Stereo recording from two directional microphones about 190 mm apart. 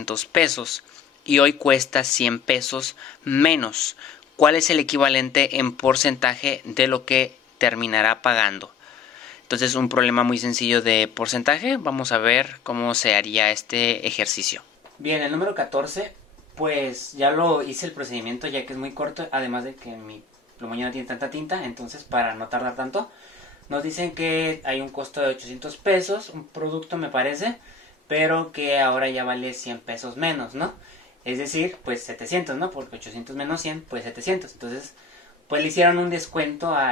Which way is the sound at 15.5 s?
30° right (ahead or behind).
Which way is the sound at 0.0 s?
5° left (ahead or behind).